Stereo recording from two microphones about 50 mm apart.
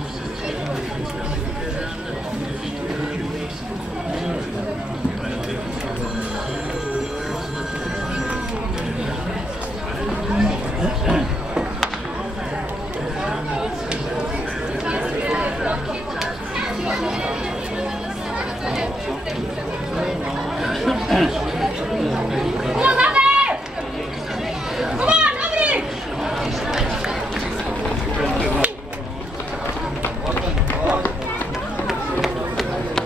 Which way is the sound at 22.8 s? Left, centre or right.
Right.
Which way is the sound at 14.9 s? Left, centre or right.
Centre.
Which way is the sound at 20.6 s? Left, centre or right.
Centre.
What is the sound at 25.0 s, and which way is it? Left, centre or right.
Children playing, right.